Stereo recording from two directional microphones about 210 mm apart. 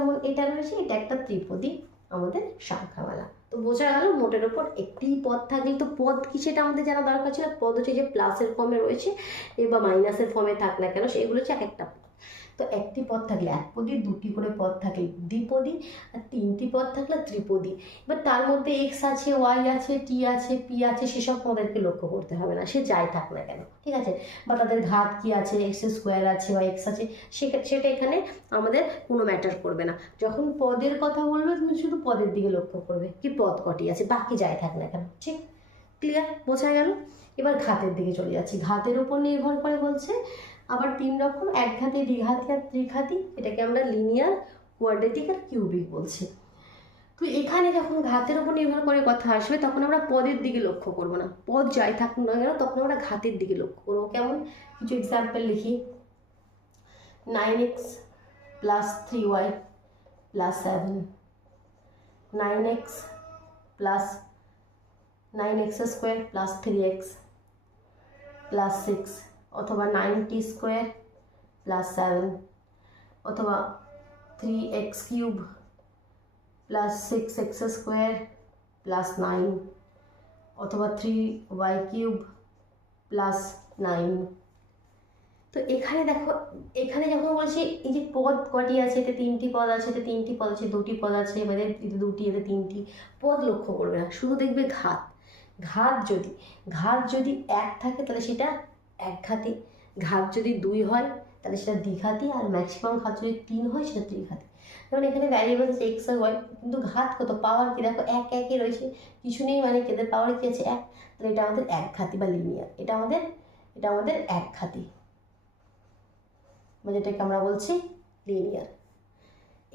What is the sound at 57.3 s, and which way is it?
Speech, 25° left (ahead or behind).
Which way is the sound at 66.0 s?
20° left (ahead or behind).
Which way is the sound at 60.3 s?
15° left (ahead or behind).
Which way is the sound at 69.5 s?
20° left (ahead or behind).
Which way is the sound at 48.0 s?
40° left (ahead or behind).